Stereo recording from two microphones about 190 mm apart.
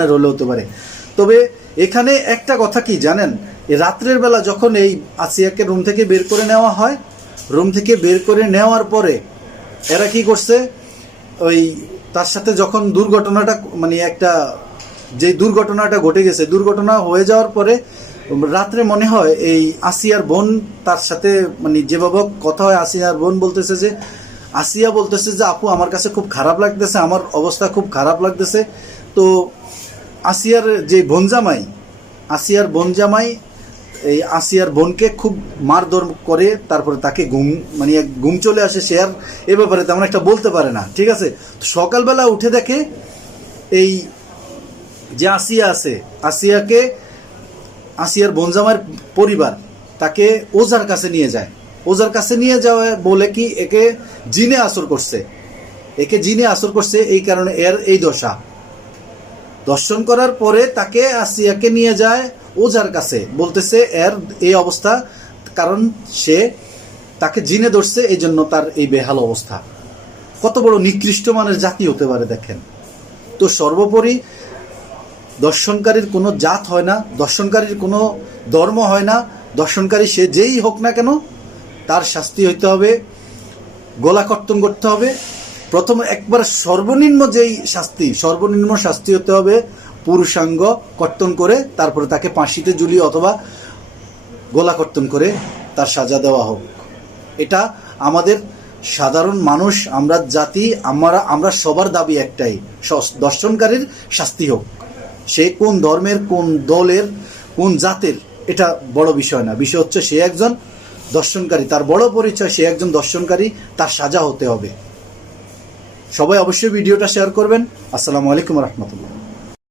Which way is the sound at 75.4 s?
15° right (ahead or behind).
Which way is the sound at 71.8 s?
15° right (ahead or behind).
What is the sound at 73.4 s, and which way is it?
A man's voice, 20° right (ahead or behind).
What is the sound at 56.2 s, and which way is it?
Speech, 15° right (ahead or behind).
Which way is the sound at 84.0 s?
20° right (ahead or behind).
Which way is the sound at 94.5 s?
20° right (ahead or behind).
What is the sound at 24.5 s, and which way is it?
A man's voice, 15° right (ahead or behind).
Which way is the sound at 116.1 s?
20° right (ahead or behind).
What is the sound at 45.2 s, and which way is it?
A man's voice, 15° right (ahead or behind).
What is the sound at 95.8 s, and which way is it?
A man's voice, 20° right (ahead or behind).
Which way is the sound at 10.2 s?
15° right (ahead or behind).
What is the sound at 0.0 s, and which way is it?
A man's voice, 15° right (ahead or behind).